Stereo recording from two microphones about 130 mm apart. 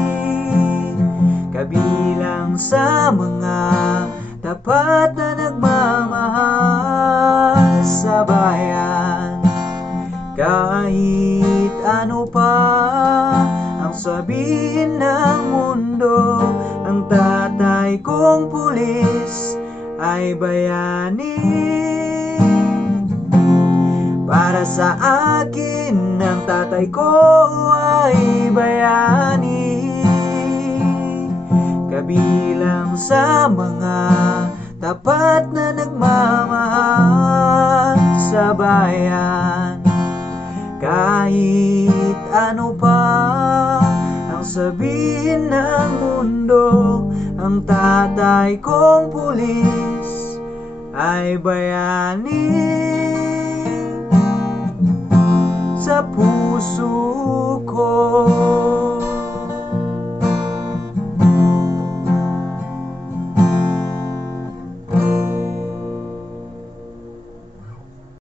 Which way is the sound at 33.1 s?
5° left (ahead or behind).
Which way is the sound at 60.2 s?
5° right (ahead or behind).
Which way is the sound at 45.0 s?
Centre (ahead or behind).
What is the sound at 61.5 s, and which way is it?
Music, 30° right (ahead or behind).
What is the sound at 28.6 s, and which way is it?
Music, 10° right (ahead or behind).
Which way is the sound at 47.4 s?
15° right (ahead or behind).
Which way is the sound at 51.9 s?
5° left (ahead or behind).